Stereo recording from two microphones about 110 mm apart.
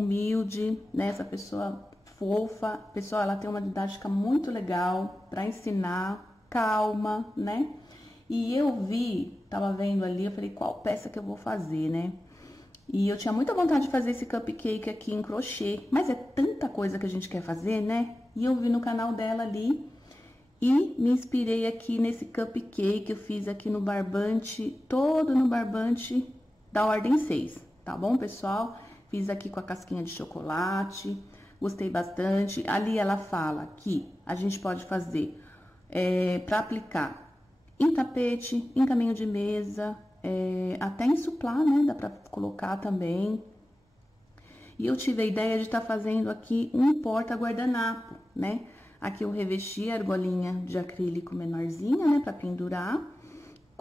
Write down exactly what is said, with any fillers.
humilde, né? Essa pessoa fofa, pessoa, ela tem uma didática muito legal para ensinar, calma, né? E eu vi, tava vendo ali, eu falei, qual peça que eu vou fazer, né? E eu tinha muita vontade de fazer esse cupcake aqui em crochê, mas é tanta coisa que a gente quer fazer, né? E eu vi no canal dela ali e me inspirei aqui nesse cupcake que eu fiz aqui no barbante, todo no barbante da ordem seis, tá bom, pessoal? Fiz aqui com a casquinha de chocolate, gostei bastante. Ali ela fala que a gente pode fazer é, para aplicar em tapete, em caminho de mesa, é, até em suplá, né? Dá pra colocar também. E eu tive a ideia de estar tá fazendo aqui um porta-guardanapo, né? Aqui eu revesti a argolinha de acrílico menorzinha, né? Pra pendurar.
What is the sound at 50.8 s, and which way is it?
Speech, 15° left (ahead or behind).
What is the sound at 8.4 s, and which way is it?
Speech, 30° left (ahead or behind).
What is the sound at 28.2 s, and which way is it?
A woman's voice, 25° left (ahead or behind).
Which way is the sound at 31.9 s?
Centre (ahead or behind).